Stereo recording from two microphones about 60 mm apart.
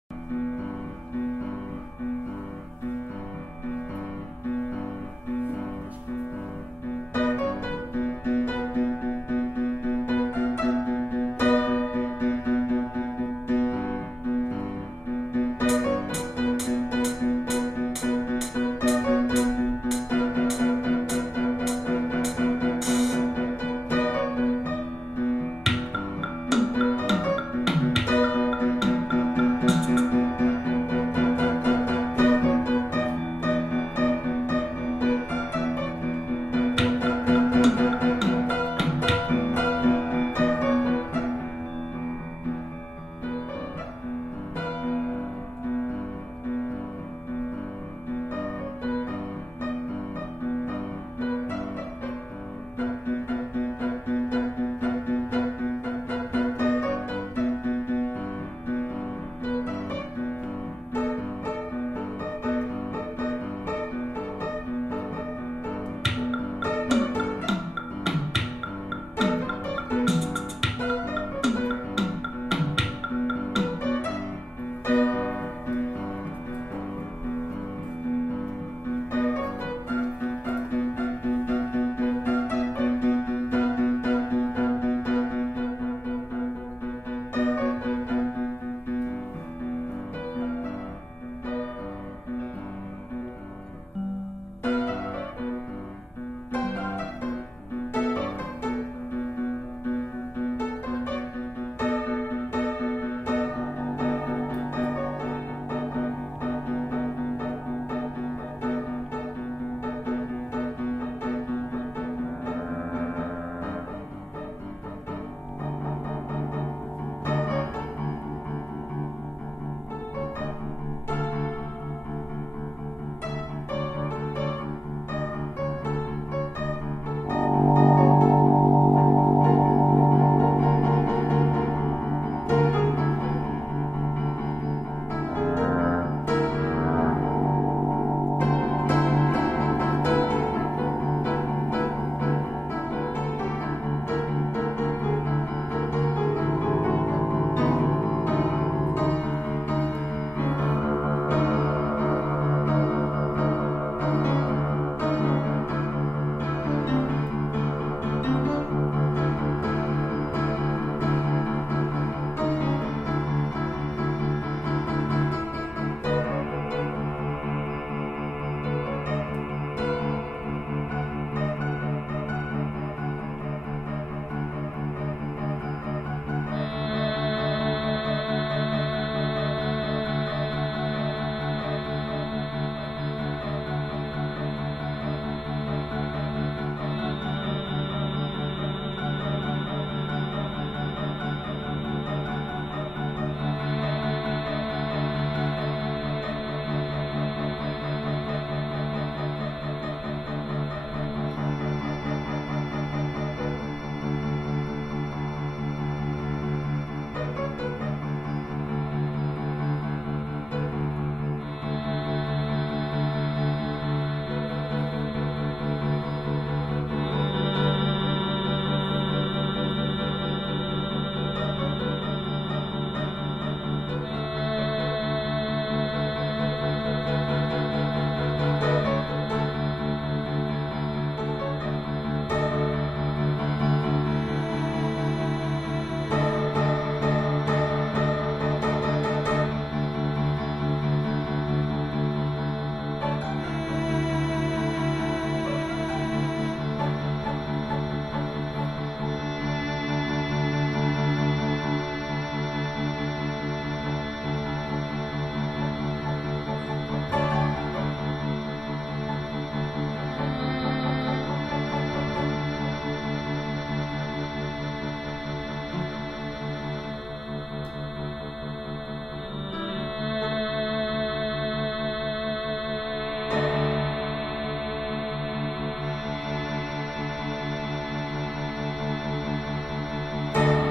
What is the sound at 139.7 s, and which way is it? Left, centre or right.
Music, left.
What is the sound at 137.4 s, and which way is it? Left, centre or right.
Music, centre.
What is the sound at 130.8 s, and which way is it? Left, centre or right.
Music, left.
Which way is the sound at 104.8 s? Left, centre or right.
Centre.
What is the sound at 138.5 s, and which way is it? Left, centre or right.
Keyboard, left.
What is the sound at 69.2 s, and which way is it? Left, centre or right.
Music, centre.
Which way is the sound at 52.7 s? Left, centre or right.
Left.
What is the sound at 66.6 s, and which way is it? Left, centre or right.
Music, left.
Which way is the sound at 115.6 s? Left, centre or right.
Left.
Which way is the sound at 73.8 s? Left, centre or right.
Left.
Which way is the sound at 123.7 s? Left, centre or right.
Left.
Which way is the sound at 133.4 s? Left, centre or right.
Centre.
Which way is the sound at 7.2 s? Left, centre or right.
Left.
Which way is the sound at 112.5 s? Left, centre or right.
Centre.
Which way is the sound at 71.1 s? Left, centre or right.
Centre.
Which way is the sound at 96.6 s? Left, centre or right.
Left.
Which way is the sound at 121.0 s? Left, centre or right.
Left.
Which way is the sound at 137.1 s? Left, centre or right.
Left.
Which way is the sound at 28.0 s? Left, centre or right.
Left.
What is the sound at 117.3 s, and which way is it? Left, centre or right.
Music, left.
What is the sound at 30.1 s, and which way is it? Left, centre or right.
Music, left.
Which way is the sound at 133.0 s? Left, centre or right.
Centre.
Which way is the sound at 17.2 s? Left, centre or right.
Left.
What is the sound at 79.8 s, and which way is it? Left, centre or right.
Music, left.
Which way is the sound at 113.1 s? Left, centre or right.
Left.